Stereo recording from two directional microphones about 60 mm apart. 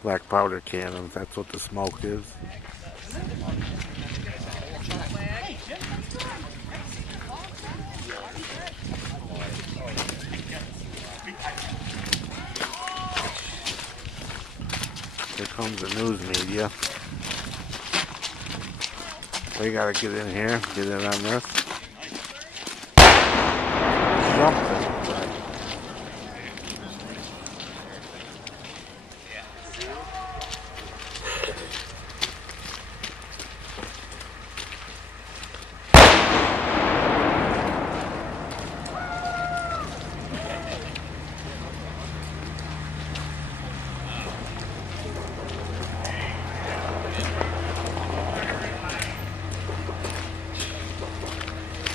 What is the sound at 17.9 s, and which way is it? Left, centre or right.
Walk, centre.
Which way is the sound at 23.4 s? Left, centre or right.
Left.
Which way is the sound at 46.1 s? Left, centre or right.
Centre.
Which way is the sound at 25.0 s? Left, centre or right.
Centre.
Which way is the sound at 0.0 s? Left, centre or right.
Left.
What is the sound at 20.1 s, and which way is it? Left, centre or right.
Speech, centre.